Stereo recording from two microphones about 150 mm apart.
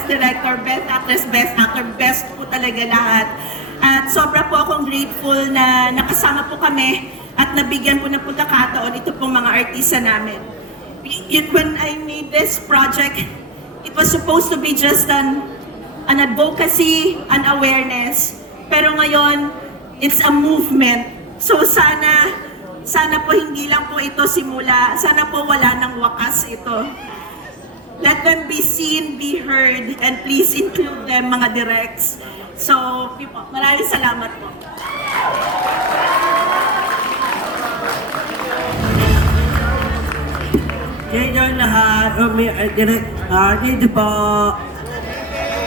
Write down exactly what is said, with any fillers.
Director, Best Actress, Best Actor, best po talaga lahat. At sobra po akong grateful na nakasama po kami at nabigyan po ng pagkakataon ito pong mga artista namin. It, when I made this project, it was supposed to be just an, an advocacy, an awareness. Pero ngayon, it's a movement. So sana, sana po hindi lang po ito simula, sana po wala nang wakas ito. Let them be seen, be heard, and please include them, mga directs. So, maraming salamat po. Kaya lahat, uh, direct, uh, dito po.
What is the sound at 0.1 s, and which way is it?
A woman's voice, 45° right (ahead or behind).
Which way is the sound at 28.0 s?
40° right (ahead or behind).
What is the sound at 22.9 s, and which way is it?
Speech, 40° right (ahead or behind).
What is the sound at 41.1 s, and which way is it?
Speech, 40° right (ahead or behind).